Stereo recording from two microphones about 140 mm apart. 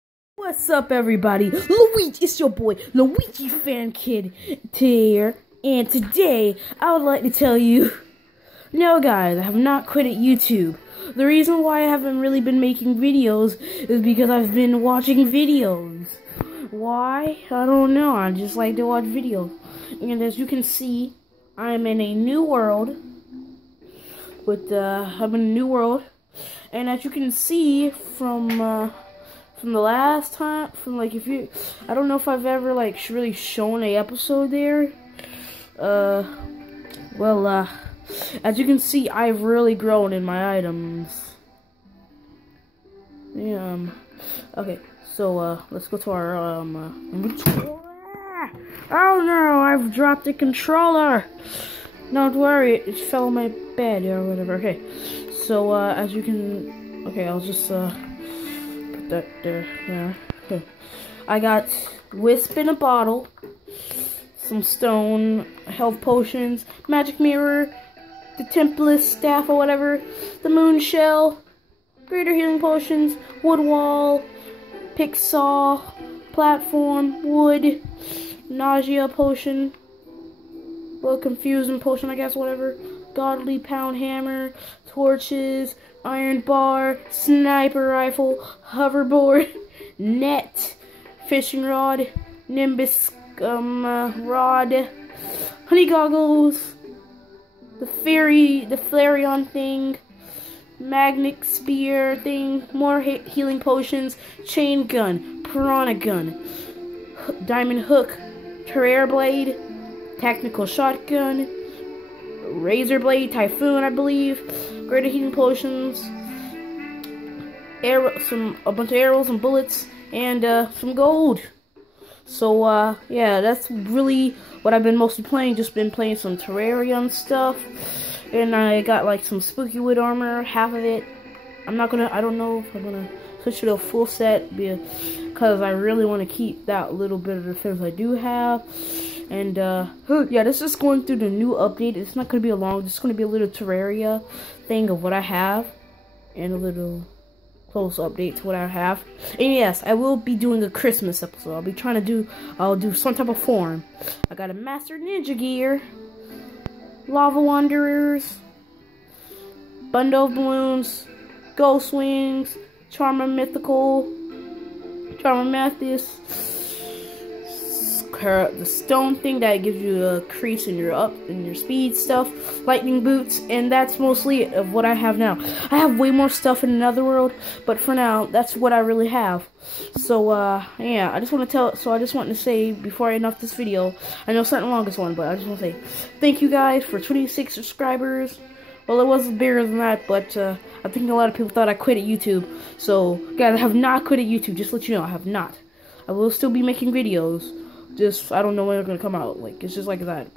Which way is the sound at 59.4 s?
35° left (ahead or behind).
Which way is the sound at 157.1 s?
Centre (ahead or behind).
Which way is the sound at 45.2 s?
5° left (ahead or behind).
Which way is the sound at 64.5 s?
Centre (ahead or behind).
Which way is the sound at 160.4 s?
10° right (ahead or behind).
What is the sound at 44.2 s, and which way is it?
Music, 10° left (ahead or behind).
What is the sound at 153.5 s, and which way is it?
Speech, 10° right (ahead or behind).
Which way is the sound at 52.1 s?
5° right (ahead or behind).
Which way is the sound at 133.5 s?
Centre (ahead or behind).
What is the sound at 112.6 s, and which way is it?
Speech, 5° left (ahead or behind).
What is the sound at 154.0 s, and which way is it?
Speech, centre (ahead or behind).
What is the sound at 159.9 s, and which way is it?
Speech, centre (ahead or behind).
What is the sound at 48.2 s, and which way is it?
Babbling, 10° right (ahead or behind).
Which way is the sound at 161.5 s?
Centre (ahead or behind).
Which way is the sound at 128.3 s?
Centre (ahead or behind).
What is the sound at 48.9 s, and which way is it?
Speech, centre (ahead or behind).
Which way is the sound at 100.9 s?
Centre (ahead or behind).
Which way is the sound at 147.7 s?
5° right (ahead or behind).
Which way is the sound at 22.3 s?
5° right (ahead or behind).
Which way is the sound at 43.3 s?
Centre (ahead or behind).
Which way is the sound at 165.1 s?
5° right (ahead or behind).